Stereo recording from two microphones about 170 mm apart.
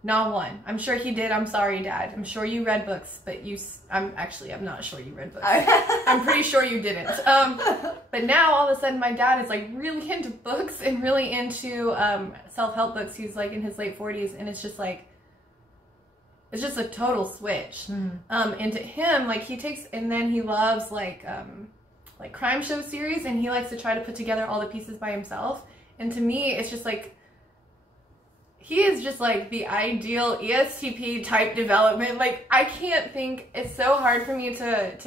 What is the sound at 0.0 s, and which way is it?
A woman's voice, 10° right (ahead or behind).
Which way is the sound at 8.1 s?
10° right (ahead or behind).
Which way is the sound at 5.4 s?
15° left (ahead or behind).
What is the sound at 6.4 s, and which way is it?
A woman's voice, 10° right (ahead or behind).